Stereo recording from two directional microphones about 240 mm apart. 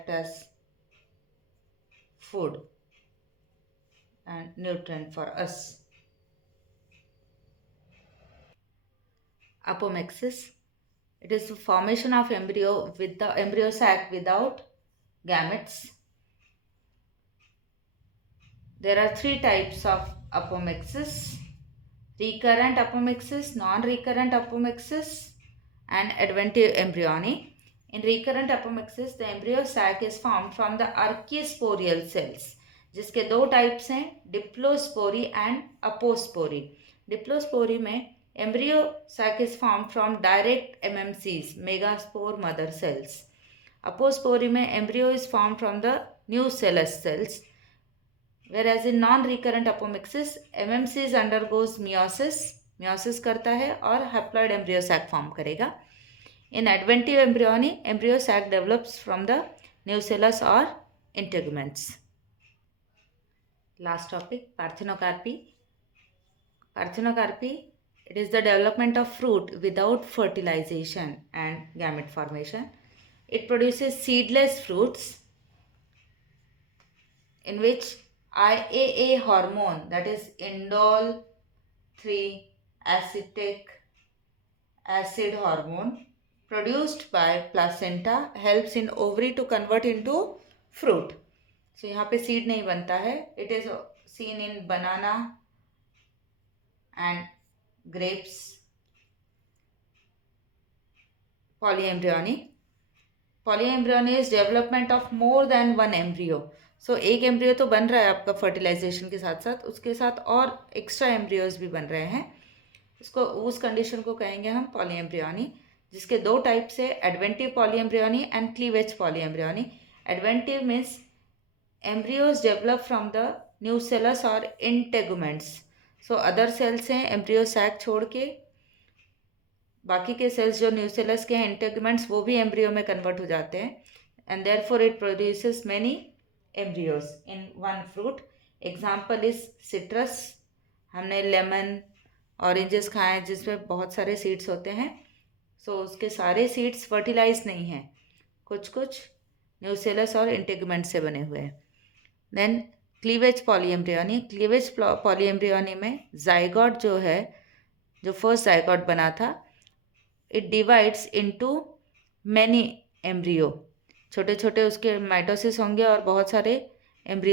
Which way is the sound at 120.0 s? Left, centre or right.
Right.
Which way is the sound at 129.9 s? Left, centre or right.
Right.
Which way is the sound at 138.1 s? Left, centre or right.
Right.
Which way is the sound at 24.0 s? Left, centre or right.
Right.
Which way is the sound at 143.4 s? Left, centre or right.
Right.